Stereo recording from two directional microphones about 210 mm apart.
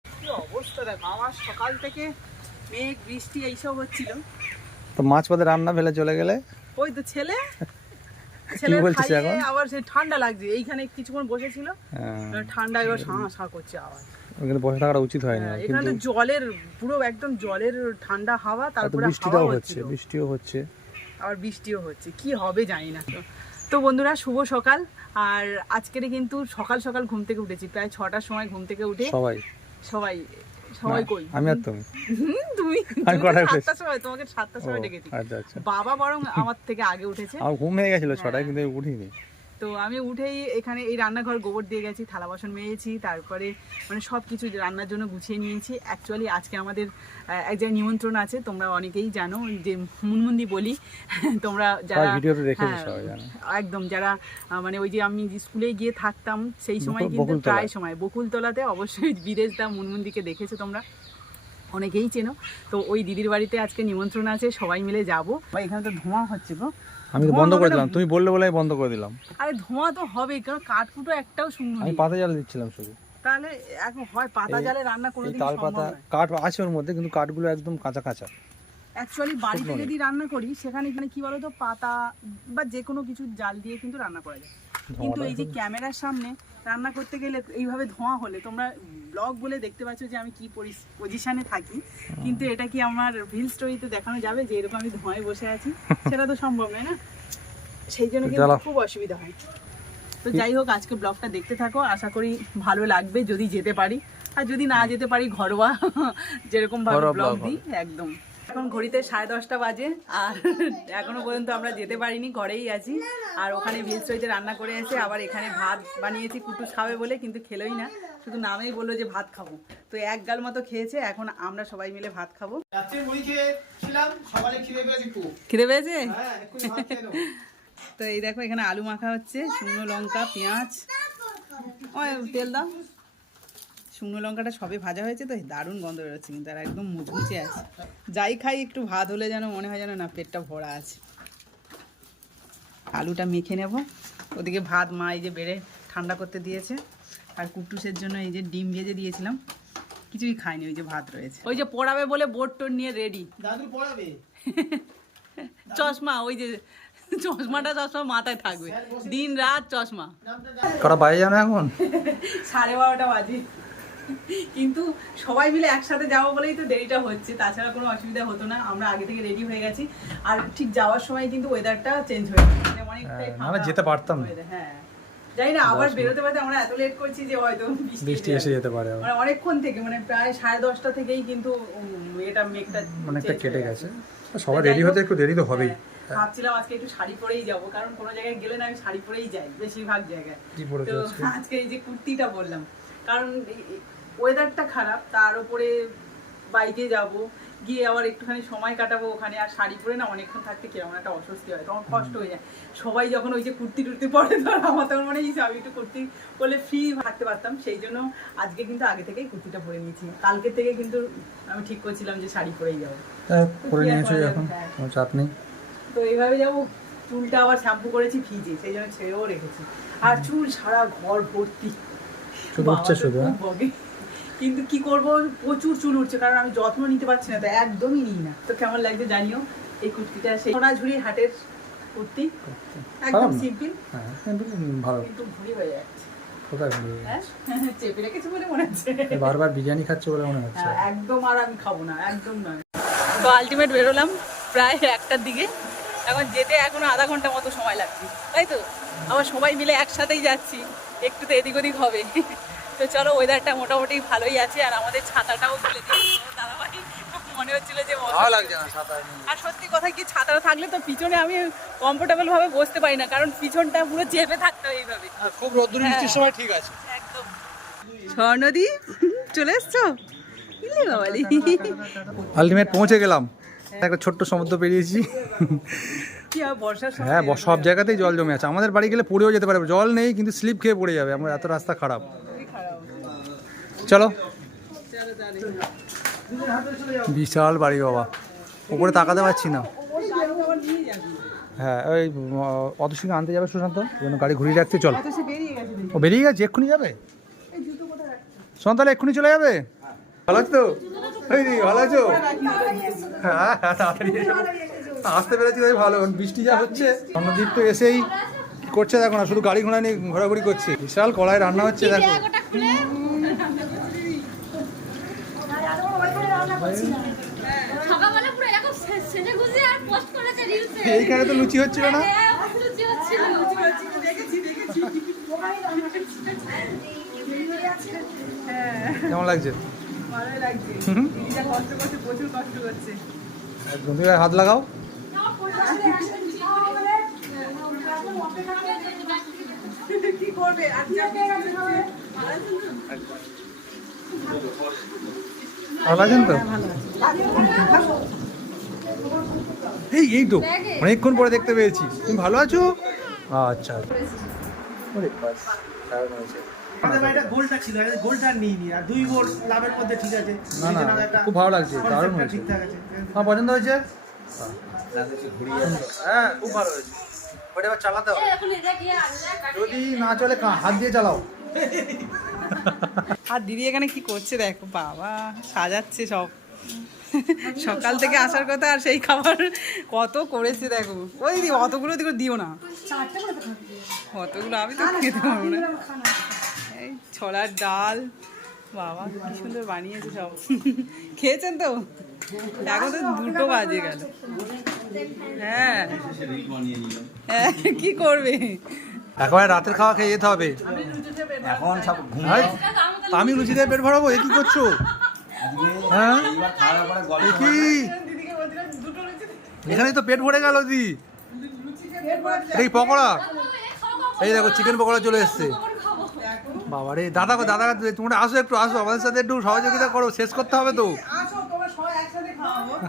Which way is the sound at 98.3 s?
5° left (ahead or behind).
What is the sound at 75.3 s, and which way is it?
Speech, centre (ahead or behind).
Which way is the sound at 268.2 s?
Centre (ahead or behind).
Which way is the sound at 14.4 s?
10° left (ahead or behind).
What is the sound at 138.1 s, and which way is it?
Speech, centre (ahead or behind).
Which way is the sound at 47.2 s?
10° right (ahead or behind).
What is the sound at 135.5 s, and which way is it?
Speech, 5° right (ahead or behind).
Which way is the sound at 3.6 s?
Centre (ahead or behind).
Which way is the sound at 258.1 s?
15° right (ahead or behind).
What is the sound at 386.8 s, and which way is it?
Speech, 5° right (ahead or behind).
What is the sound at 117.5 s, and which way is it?
Speech, 10° right (ahead or behind).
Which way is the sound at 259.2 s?
Centre (ahead or behind).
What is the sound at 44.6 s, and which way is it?
Speech, centre (ahead or behind).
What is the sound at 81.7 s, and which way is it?
Speech, centre (ahead or behind).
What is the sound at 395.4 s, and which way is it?
Speech, 10° right (ahead or behind).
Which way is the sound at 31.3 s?
5° left (ahead or behind).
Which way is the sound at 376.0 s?
5° right (ahead or behind).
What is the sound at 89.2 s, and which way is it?
Speech, 5° left (ahead or behind).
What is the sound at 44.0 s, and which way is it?
Speech, 15° left (ahead or behind).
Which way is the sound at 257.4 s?
Centre (ahead or behind).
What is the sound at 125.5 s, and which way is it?
Speech, 5° right (ahead or behind).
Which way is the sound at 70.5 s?
Centre (ahead or behind).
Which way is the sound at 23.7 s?
5° right (ahead or behind).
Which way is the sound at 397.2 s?
20° right (ahead or behind).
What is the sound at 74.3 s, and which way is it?
Speech, 10° right (ahead or behind).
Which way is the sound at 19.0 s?
15° left (ahead or behind).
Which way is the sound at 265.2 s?
40° right (ahead or behind).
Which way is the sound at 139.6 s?
25° left (ahead or behind).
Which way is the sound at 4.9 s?
5° left (ahead or behind).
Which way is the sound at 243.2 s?
5° right (ahead or behind).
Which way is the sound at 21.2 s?
Centre (ahead or behind).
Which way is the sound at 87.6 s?
5° left (ahead or behind).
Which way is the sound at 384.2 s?
5° right (ahead or behind).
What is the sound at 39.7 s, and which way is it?
Speech, 5° right (ahead or behind).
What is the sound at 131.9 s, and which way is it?
Speech, 5° right (ahead or behind).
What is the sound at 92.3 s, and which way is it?
Speech, 5° right (ahead or behind).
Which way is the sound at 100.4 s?
Centre (ahead or behind).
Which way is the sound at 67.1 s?
5° left (ahead or behind).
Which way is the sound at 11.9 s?
5° left (ahead or behind).